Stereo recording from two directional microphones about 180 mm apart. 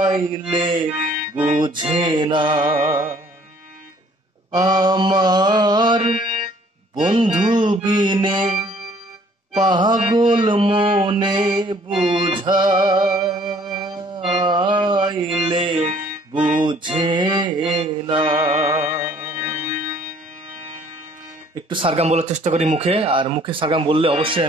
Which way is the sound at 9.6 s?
25° right (ahead or behind).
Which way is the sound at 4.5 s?
20° right (ahead or behind).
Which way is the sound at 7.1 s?
25° right (ahead or behind).